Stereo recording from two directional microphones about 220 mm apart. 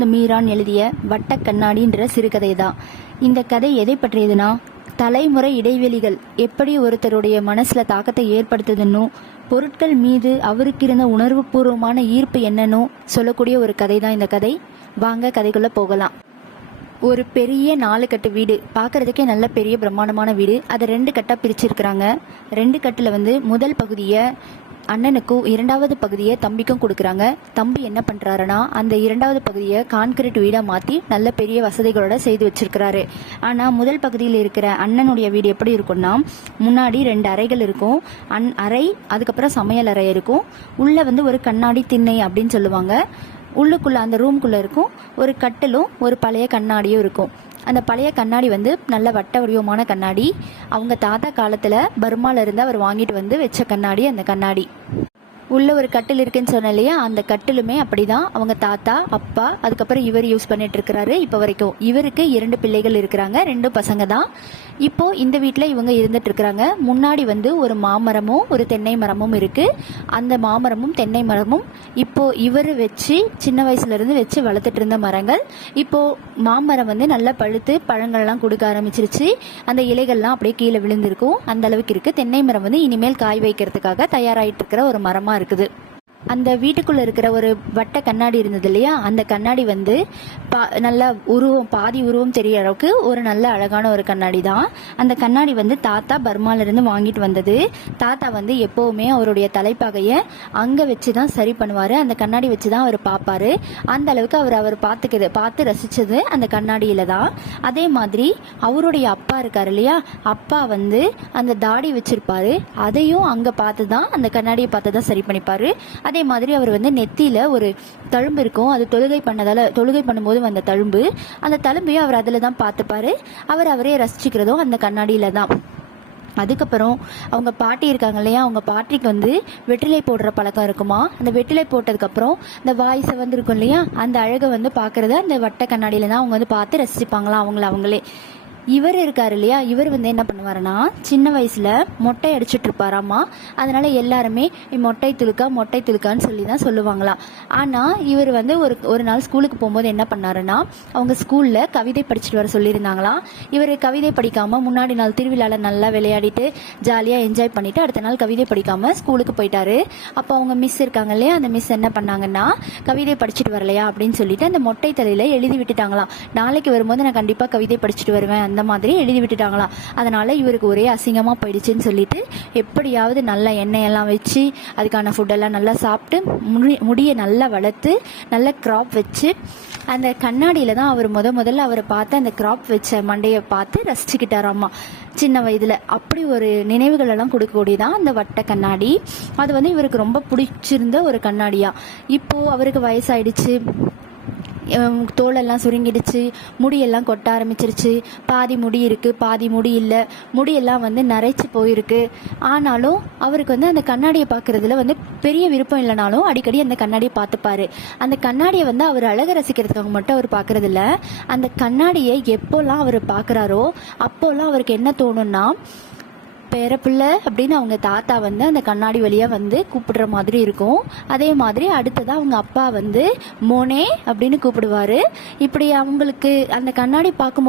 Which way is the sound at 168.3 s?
50° right (ahead or behind).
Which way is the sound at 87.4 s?
50° right (ahead or behind).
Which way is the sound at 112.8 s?
45° right (ahead or behind).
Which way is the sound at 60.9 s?
45° right (ahead or behind).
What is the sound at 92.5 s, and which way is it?
A woman's voice, 50° right (ahead or behind).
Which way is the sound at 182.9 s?
50° right (ahead or behind).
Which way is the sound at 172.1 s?
50° right (ahead or behind).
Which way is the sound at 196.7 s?
50° right (ahead or behind).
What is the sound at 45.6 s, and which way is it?
A woman's voice, 50° right (ahead or behind).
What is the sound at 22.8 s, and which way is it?
A woman's voice, 50° right (ahead or behind).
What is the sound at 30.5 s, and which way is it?
A woman's voice, 50° right (ahead or behind).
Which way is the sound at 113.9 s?
45° right (ahead or behind).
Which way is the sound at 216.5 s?
55° right (ahead or behind).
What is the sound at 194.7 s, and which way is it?
A woman's voice, 50° right (ahead or behind).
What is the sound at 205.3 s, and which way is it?
A woman's voice, 50° right (ahead or behind).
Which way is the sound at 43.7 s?
50° right (ahead or behind).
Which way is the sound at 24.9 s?
50° right (ahead or behind).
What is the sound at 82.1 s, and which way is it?
A woman's voice, 50° right (ahead or behind).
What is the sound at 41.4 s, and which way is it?
A woman's voice, 50° right (ahead or behind).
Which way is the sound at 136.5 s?
45° right (ahead or behind).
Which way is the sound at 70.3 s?
45° right (ahead or behind).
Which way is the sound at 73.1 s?
45° right (ahead or behind).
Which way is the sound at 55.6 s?
50° right (ahead or behind).